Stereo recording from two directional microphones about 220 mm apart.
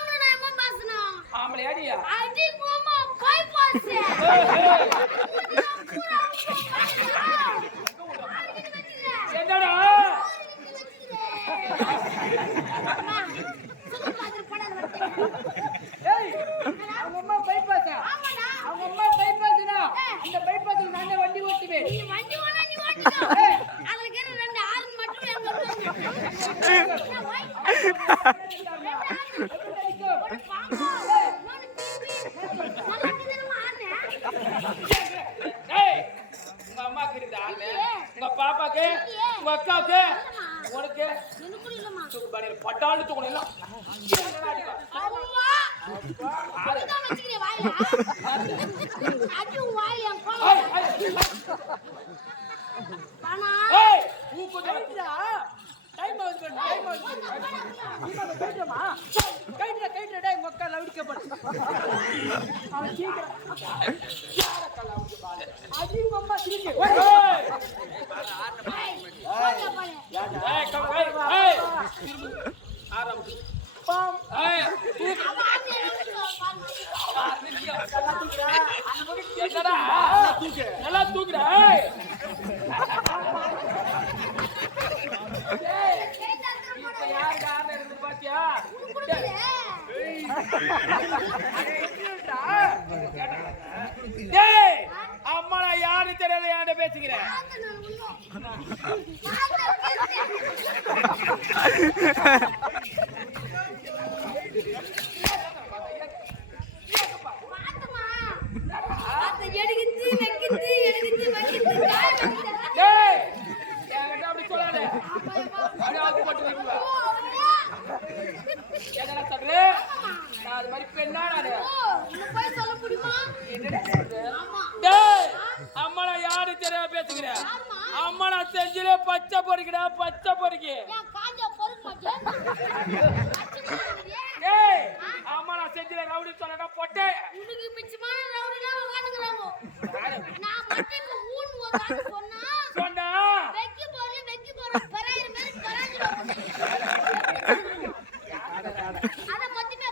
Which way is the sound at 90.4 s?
35° left (ahead or behind).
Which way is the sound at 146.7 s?
10° right (ahead or behind).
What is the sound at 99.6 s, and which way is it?
Chatter, 15° right (ahead or behind).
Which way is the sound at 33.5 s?
10° right (ahead or behind).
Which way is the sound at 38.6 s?
10° left (ahead or behind).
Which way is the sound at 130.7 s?
10° left (ahead or behind).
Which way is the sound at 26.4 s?
10° right (ahead or behind).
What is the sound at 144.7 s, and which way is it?
Children playing, 10° right (ahead or behind).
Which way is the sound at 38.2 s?
30° left (ahead or behind).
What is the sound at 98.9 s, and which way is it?
Children playing, 15° right (ahead or behind).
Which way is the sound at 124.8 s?
Centre (ahead or behind).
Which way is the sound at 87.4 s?
15° right (ahead or behind).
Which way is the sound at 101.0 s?
15° right (ahead or behind).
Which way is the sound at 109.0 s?
10° right (ahead or behind).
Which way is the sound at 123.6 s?
10° right (ahead or behind).